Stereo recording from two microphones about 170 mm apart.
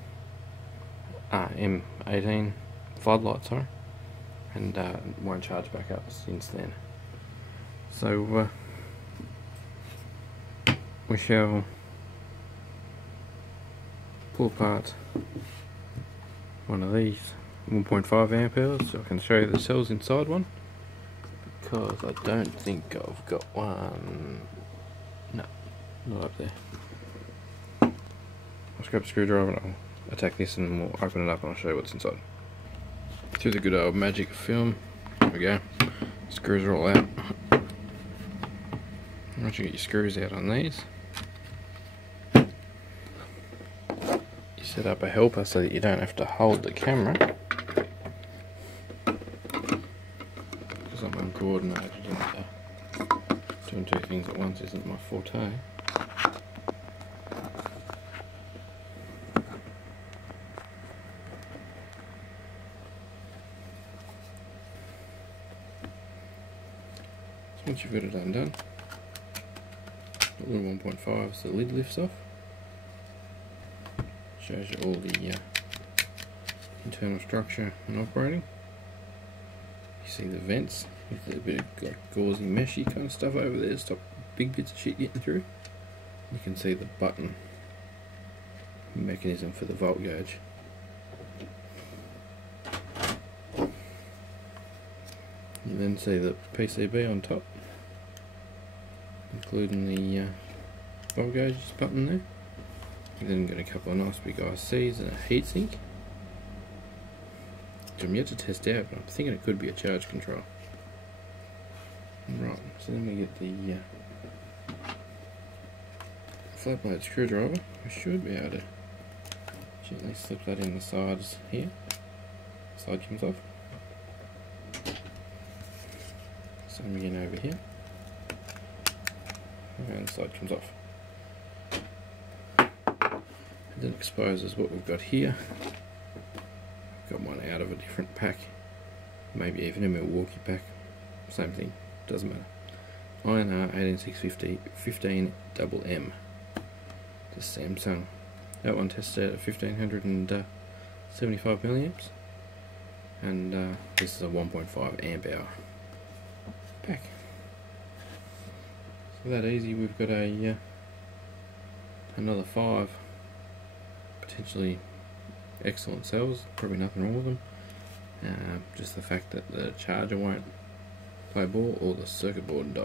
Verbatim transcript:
uh, M eighteen floodlight, sorry, and uh, won't charge back up since then. So uh, we shall pull apart one of these one point five amp hours so I can show you the cells inside one, because I don't think I've got one. No, not up there. I'll grab a screwdriver and I'll attack this and we'll open it up and I'll show you what's inside. Through the good old magic of film, there we go. Screws are all out. Once you get your screws out on these, you set up a helper so that you don't have to hold the camera, because I'm uncoordinated and uh, doing two things at once isn't my forte. Once you've got it undone, the little one point five, so the lid lifts off. Shows you all the uh, internal structure and operating. You see the vents with a bit of like gauzy meshy kind of stuff over there to stop big bits of shit getting through. You can see the button mechanism for the volt gauge. You then see the P C B on top, including the uh, volt gauge button there. You then got a couple of nice big I Cs and a heatsink, which I'm yet to test out, but I'm thinking it could be a charge control. Right, so then we get the uh, flat blade screwdriver. We should be able to gently slip that in the sides here. The side comes off. Same again over here, and the side comes off. And then exposes what we've got here. Got one out of a different pack, maybe even a Milwaukee pack, same thing, doesn't matter. I N R eighteen six fifty fifteen M M, the Samsung. That one tested out at fifteen seventy-five milliamps, and uh, this is a one point five amp hour pack. So that easy, we've got a uh, another five potentially excellent cells, probably nothing wrong with them. Uh, just the fact that the charger won't play ball or the circuit board dies.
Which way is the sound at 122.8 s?
60° right (ahead or behind).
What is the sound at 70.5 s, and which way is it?
Speech, 60° right (ahead or behind).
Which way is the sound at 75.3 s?
Centre (ahead or behind).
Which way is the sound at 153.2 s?
60° right (ahead or behind).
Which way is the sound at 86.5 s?
55° right (ahead or behind).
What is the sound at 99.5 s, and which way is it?
Speech, 50° right (ahead or behind).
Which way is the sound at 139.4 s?
60° right (ahead or behind).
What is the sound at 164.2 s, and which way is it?
Speech, 55° right (ahead or behind).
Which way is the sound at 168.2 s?
65° right (ahead or behind).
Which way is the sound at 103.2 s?
55° right (ahead or behind).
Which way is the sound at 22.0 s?
10° right (ahead or behind).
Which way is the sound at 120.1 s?
55° right (ahead or behind).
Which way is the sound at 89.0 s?
55° right (ahead or behind).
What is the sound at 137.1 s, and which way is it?
Speech, 60° right (ahead or behind).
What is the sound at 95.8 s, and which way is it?
Speech, 60° right (ahead or behind).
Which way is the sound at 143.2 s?
60° right (ahead or behind).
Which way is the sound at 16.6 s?
15° left (ahead or behind).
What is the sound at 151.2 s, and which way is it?
Speech, 60° right (ahead or behind).